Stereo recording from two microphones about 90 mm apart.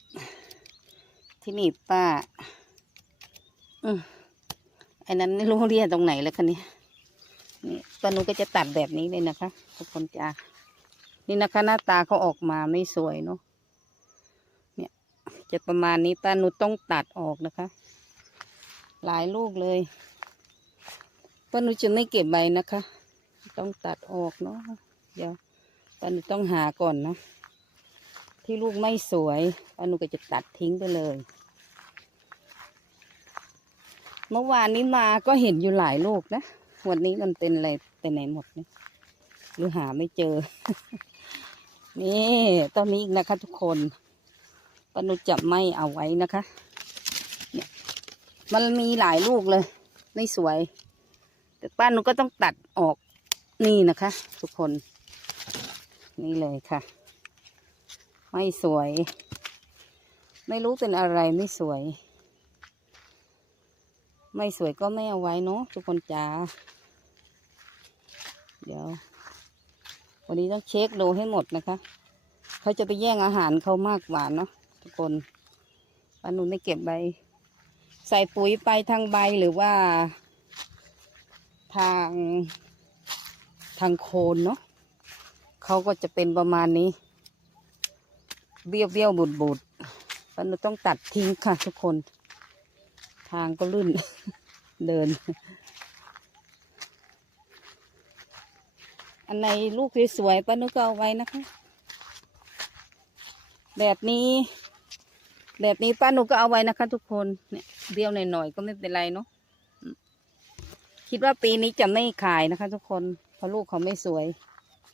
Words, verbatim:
ที่นี่ป้าอืมไอ้นั้นไม่รู้เรียกตรงไหนแล้วคะเนี่ยนี่ป้าหนูก็จะตัดแบบนี้เลยนะคะทุกคนจ้านี่นะคะหน้าตาเขาออกมาไม่สวยเนาะเนี่ยจะประมาณนี้ป้าหนูต้องตัดออกนะคะหลายลูกเลยป้าหนูจะไม่เก็บใบนะคะต้องตัดออกเนาะเดี๋ยวป้าหนูต้องหาก่อนนะที่ลูกไม่สวยป้าหนูก็จะตัดทิ้งไปเลยเมื่อวานนี้มาก็เห็นอยู่หลายลูกนะวันนี้มันเป็นอะไรไปไหนหมดเนี่ยหรือหาไม่เจอ นี่ตอนนี้อีกนะคะทุกคนป้าหนูจะไม่เอาไว้นะคะเนี่ยมันมีหลายลูกเลยไม่สวยแต่ป้าหนูก็ต้องตัดออกนี่นะคะทุกคนนี่เลยค่ะไม่สวยไม่รู้เป็นอะไรไม่สวยไม่สวยก็ไม่เอาไว้เนาะทุกคนจ๋าเดี๋ยววันนี้ต้องเช็คดูให้หมดนะคะเขาจะไปแย่งอาหารเขามากกว่าเนาะทุกคนป้าหนูไม่เก็บใบใส่ปุ๋ยไปทางใบหรือว่าทางทางโคนเนาะเขาก็จะเป็นประมาณนี้เบี้ยวเบี้ยวบุดบุดป้าหนูต้องตัดทิ้งค่ะทุกคนทางก็ลื่น เดินอันไหนลูกสวยๆป้าหนูก็เอาไว้นะคะแบบนี้แบบนี้ป้าหนูก็เอาไว้นะคะทุกคนเนี่ยเบี้ยวหน่อยๆก็ไม่เป็นไรเนาะคิดว่าปีนี้จะไม่ขายนะคะทุกคนเพราะลูกเขาไม่สวย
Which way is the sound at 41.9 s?
60° right (ahead or behind).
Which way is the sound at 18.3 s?
15° right (ahead or behind).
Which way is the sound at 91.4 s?
45° right (ahead or behind).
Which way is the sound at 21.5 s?
55° right (ahead or behind).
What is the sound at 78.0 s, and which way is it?
Speech, 90° right.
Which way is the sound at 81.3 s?
35° right (ahead or behind).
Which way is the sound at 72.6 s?
90° right.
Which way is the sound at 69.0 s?
35° right (ahead or behind).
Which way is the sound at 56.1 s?
30° right (ahead or behind).